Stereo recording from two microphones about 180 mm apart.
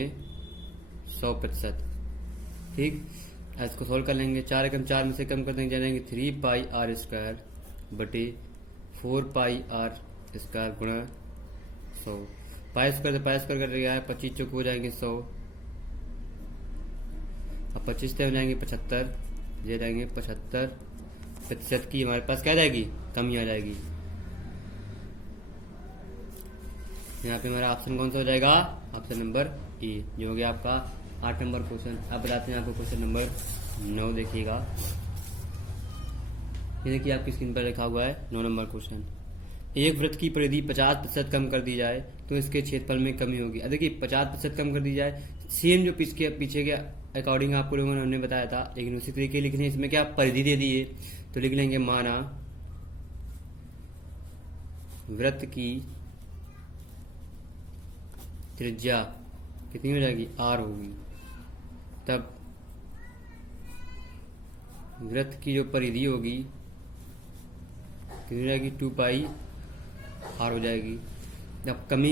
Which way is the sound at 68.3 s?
50° right (ahead or behind).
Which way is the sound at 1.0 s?
50° right (ahead or behind).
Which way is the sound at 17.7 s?
50° right (ahead or behind).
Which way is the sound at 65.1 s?
50° right (ahead or behind).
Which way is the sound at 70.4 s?
50° right (ahead or behind).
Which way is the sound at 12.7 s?
50° right (ahead or behind).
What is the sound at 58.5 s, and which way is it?
Speech, 50° right (ahead or behind).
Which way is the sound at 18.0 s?
50° right (ahead or behind).